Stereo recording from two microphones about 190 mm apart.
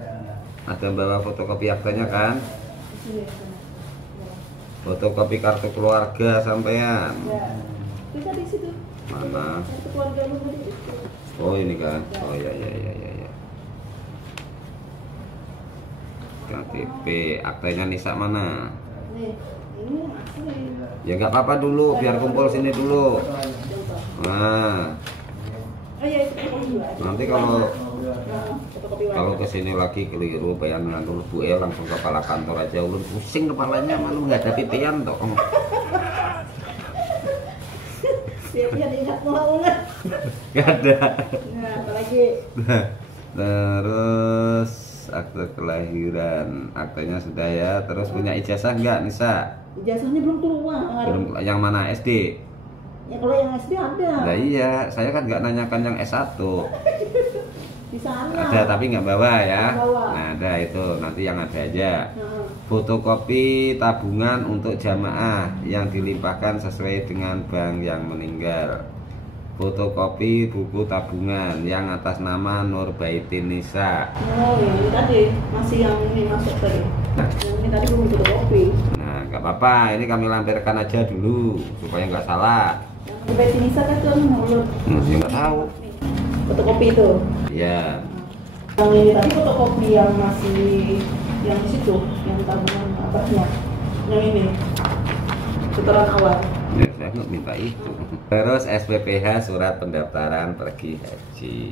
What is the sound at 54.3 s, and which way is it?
Speech, 15° left (ahead or behind).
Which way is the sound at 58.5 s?
15° left (ahead or behind).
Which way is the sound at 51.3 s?
15° left (ahead or behind).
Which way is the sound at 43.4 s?
15° left (ahead or behind).